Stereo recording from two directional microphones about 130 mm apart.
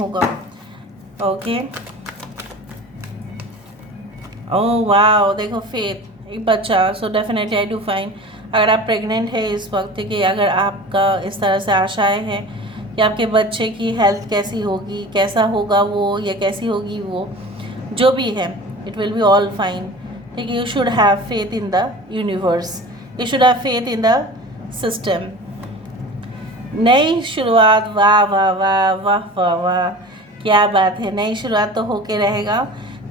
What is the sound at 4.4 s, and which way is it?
Speech, 50° right (ahead or behind).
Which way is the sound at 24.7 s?
40° right (ahead or behind).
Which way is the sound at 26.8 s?
35° right (ahead or behind).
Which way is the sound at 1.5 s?
45° right (ahead or behind).